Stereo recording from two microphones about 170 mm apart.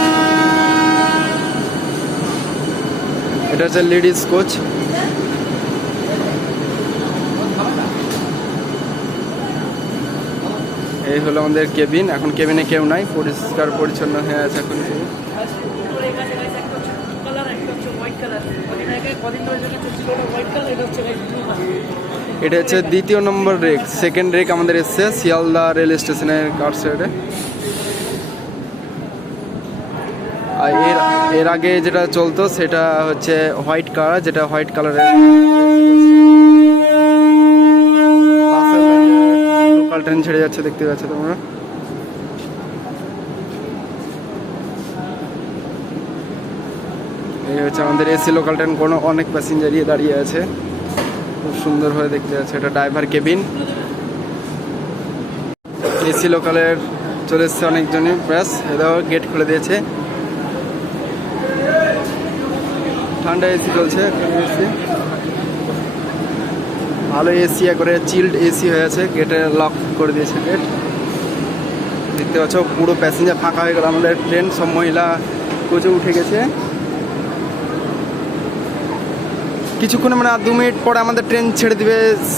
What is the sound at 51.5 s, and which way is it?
Speech, centre (ahead or behind).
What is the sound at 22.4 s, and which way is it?
Speech, centre (ahead or behind).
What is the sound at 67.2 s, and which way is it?
Speech, 5° left (ahead or behind).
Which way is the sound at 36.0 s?
60° left (ahead or behind).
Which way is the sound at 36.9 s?
90° left.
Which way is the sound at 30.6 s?
Centre (ahead or behind).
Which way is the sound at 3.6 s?
Centre (ahead or behind).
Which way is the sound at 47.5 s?
Centre (ahead or behind).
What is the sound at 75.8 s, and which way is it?
Speech, 15° left (ahead or behind).